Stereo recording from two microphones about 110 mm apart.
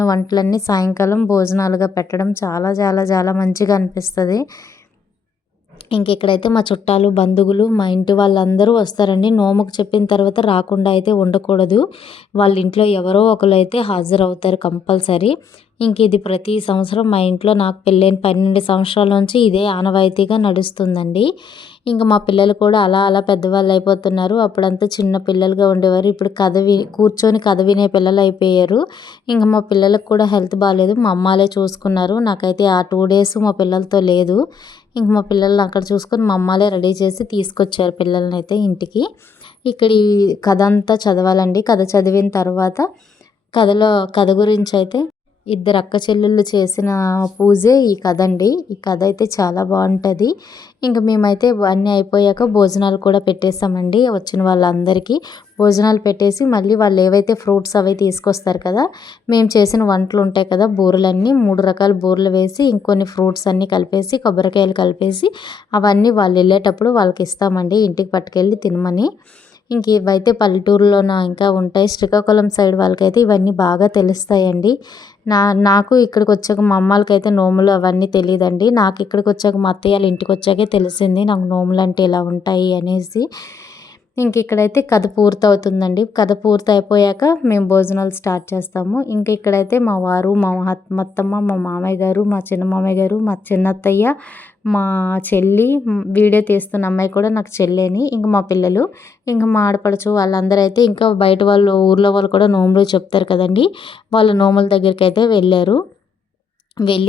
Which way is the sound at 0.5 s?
35° left (ahead or behind).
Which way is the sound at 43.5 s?
40° left (ahead or behind).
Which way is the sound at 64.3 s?
40° left (ahead or behind).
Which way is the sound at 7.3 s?
55° left (ahead or behind).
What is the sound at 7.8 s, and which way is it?
Speech, 40° left (ahead or behind).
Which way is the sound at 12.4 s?
60° left (ahead or behind).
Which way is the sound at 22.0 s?
50° left (ahead or behind).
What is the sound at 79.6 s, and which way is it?
A woman's voice, 50° left (ahead or behind).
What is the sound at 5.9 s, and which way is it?
Speech, 50° left (ahead or behind).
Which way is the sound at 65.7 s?
35° left (ahead or behind).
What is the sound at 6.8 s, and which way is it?
A woman's voice, 70° left (ahead or behind).